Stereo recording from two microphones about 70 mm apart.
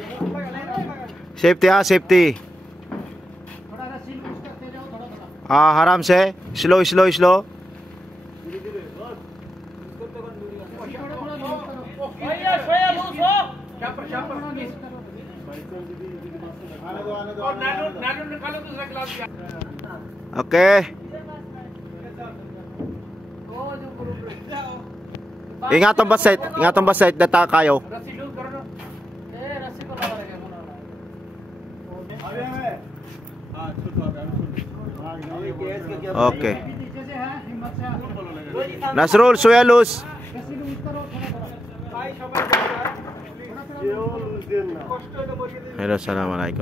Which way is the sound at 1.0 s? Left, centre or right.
Centre.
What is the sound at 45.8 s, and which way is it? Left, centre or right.
Speech, centre.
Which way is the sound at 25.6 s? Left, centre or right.
Centre.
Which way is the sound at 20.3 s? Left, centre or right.
Centre.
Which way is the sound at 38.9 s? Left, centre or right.
Centre.